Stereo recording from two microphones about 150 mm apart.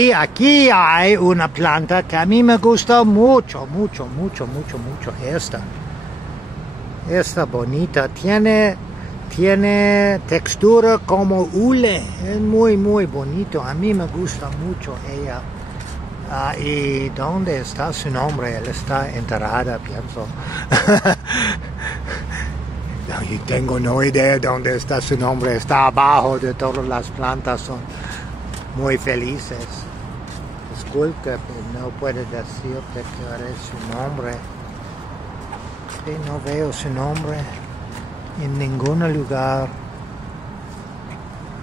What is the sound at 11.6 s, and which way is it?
Speech, 35° left (ahead or behind).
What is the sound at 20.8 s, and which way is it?
Gasp, 25° left (ahead or behind).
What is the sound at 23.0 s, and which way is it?
Speech, 30° left (ahead or behind).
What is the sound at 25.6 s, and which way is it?
Speech, 10° left (ahead or behind).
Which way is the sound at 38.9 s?
20° left (ahead or behind).